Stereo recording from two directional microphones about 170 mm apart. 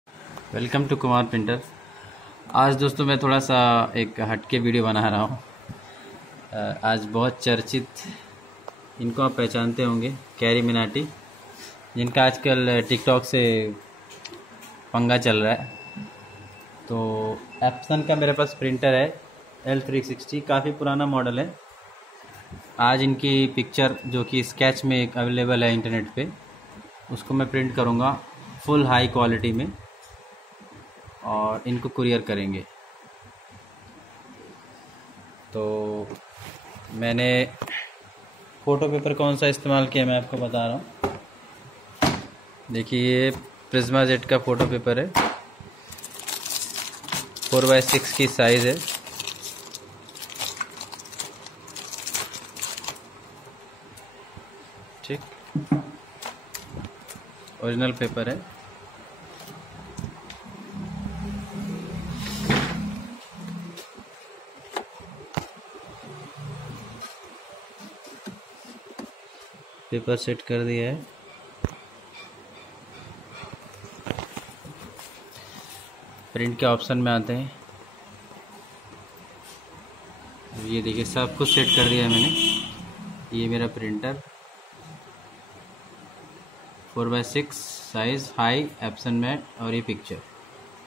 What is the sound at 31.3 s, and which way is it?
Speech, 5° left (ahead or behind).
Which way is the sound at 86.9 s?
5° left (ahead or behind).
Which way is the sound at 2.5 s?
5° left (ahead or behind).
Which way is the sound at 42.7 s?
5° left (ahead or behind).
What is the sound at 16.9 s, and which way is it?
Speech, 15° left (ahead or behind).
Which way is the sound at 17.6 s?
30° left (ahead or behind).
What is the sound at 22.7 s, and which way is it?
Speech, 5° left (ahead or behind).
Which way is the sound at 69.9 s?
Centre (ahead or behind).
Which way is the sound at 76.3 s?
Centre (ahead or behind).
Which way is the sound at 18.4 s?
5° left (ahead or behind).